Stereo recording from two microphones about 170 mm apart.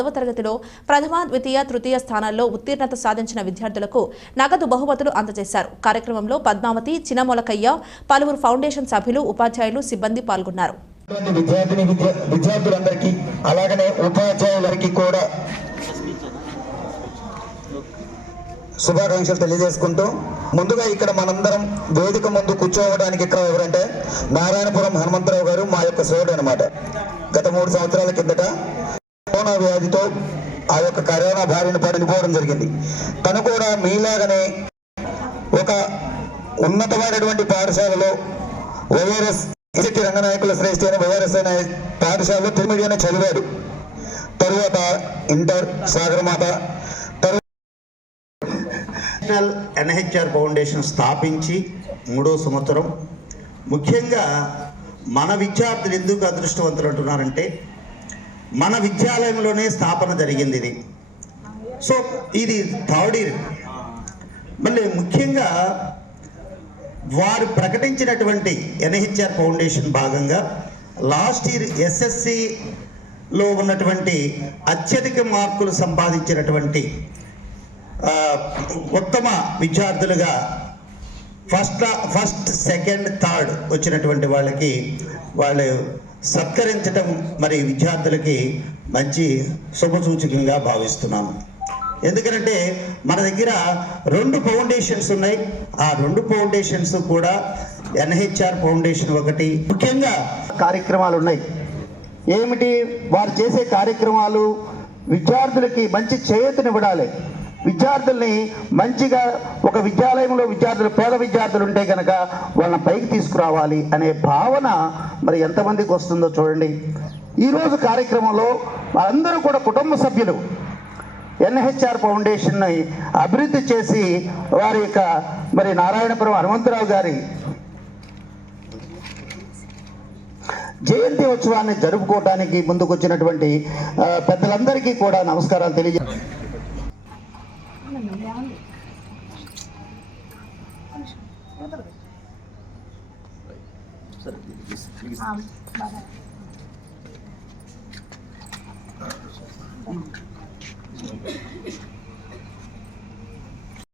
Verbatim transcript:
పదవ తరగతిలో ప్రథమ ద్వితీయ తృతీయ స్థానాల్లో ఉత్తీర్ణత సాధించిన విద్యార్థులకు నగదు బహుమతులు అందజేశారు. కార్యక్రమంలో పద్మావతి, చినమొలకయ్య, పలువురు ఫౌండేషన్ సభ్యులు, ఉపాధ్యాయులు, సిబ్బంది పాల్గొన్నారు. విద్యార్థిని విద్యార్థులందరికీ అలాగనే ఉపాధ్యాయులకి కూడా శుభాకాంక్షలు తెలియజేసుకుంటూ ముందుగా ఇక్కడ మనందరం వేదిక ముందు కూర్చోవడానికి ఇక్కడ ఎవరంటే నారాయణపురం హనుమంతరావు గారు మా యొక్క సోదరుడు అనమాట. గత మూడు సంవత్సరాల కిందట కరోనా వ్యాధితో ఆ యొక్క కరోనా బారిన పడిపోవడం జరిగింది. తను కూడా మీలాగనే ఒక ఉన్నతమైనటువంటి పాఠశాలలో వైఆర్ఎస్ రంగనాయకుల శ్రేష్ఠి అయిన వైఆర్ఎస్ అనే పాఠశాలలో తిరుమడిగానే చదివాడు. తరువాత ఇంటర్ సాగరమాత ఎన్హెచ్ఆర్ ఫౌండేషన్ స్థాపించి మూడో సంవత్సరం. ముఖ్యంగా మన విద్యార్థులు ఎందుకు అదృష్టవంతులు అంటున్నారంటే మన విద్యాలయంలోనే స్థాపన జరిగింది ఇది. సో ఇది థర్డ్ ఇయర్. మళ్ళీ ముఖ్యంగా వారు ప్రకటించినటువంటి ఎన్హెచ్ఆర్ ఫౌండేషన్ భాగంగా లాస్ట్ ఇయర్ ఎస్ఎస్సిలో ఉన్నటువంటి అత్యధిక మార్కులు సంపాదించినటువంటి ఉత్తమ విద్యార్థులుగా ఫస్ట్ ఫస్ట్ సెకండ్ థర్డ్ వచ్చినటువంటి వాళ్ళకి వాళ్ళు సత్కరించడం మరి విద్యార్థులకి మంచి శుభసూచకంగా భావిస్తున్నాము. ఎందుకంటే మన దగ్గర రెండు ఫౌండేషన్స్ ఉన్నాయి. ఆ రెండు ఫౌండేషన్స్ కూడా ఎన్హెచ్ఆర్ ఫౌండేషన్ ఒకటి. ముఖ్యంగా కార్యక్రమాలు ఉన్నాయి. ఏమిటి వారు చేసే కార్యక్రమాలు? విద్యార్థులకి మంచి చేయూతనివ్వడాలి. విద్యార్థుల్ని మంచిగా ఒక విద్యాలయంలో విద్యార్థులు పేద విద్యార్థులు ఉంటే కనుక వాళ్ళని పైకి తీసుకురావాలి అనే భావన మరి ఎంతమందికి వస్తుందో చూడండి. ఈరోజు కార్యక్రమంలో అందరూ కూడా కుటుంబ సభ్యులు ఎన్హెచ్ఆర్ ఫౌండేషన్ని అభివృద్ధి చేసి వారి యొక్క మరి నారాయణపురం హనుమంతరావు గారి జయంతి ఉత్సవాన్ని జరుపుకోవడానికి ముందుకు వచ్చినటువంటి పెద్దలందరికీ కూడా నమస్కారాలు తెలియజే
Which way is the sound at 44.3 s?
35° left (ahead or behind).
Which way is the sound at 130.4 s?
15° left (ahead or behind).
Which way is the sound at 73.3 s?
45° left (ahead or behind).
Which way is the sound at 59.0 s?
45° left (ahead or behind).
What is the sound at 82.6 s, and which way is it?
A man's voice, 40° left (ahead or behind).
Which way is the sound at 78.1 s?
45° left (ahead or behind).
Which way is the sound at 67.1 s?
40° left (ahead or behind).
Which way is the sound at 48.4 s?
70° left (ahead or behind).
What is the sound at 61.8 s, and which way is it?
Speech, 65° left (ahead or behind).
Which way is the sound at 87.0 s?
40° left (ahead or behind).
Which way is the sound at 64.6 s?
65° left (ahead or behind).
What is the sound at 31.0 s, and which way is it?
A man's voice, 30° left (ahead or behind).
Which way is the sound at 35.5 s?
35° left (ahead or behind).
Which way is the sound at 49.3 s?
45° left (ahead or behind).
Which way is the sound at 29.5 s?
35° left (ahead or behind).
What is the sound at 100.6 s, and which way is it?
Speech, 5° right (ahead or behind).